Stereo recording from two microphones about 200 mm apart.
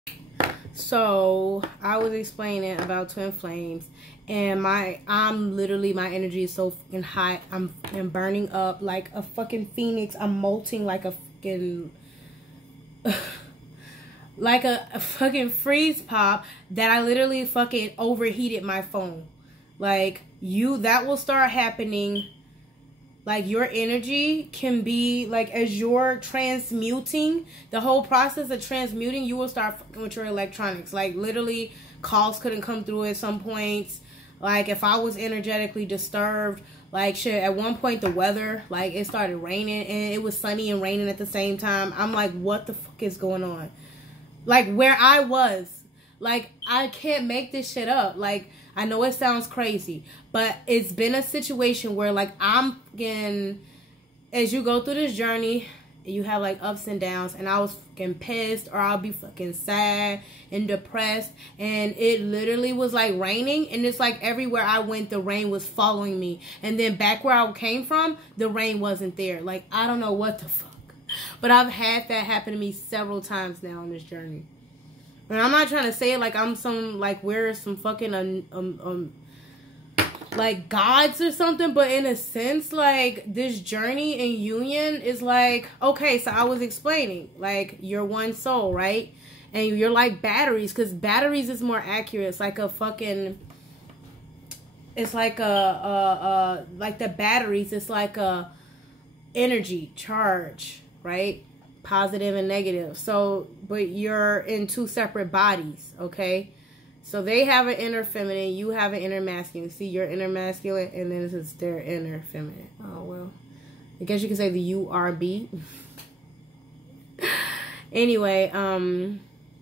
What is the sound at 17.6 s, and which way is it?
A woman's voice, centre (ahead or behind).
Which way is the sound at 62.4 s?
55° left (ahead or behind).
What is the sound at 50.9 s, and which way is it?
Speech, centre (ahead or behind).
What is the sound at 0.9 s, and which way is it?
A woman's voice, 5° right (ahead or behind).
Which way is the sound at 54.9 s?
Centre (ahead or behind).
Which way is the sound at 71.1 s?
Centre (ahead or behind).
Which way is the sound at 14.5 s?
Centre (ahead or behind).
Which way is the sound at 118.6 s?
5° right (ahead or behind).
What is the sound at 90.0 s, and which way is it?
A woman's voice, centre (ahead or behind).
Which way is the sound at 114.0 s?
Centre (ahead or behind).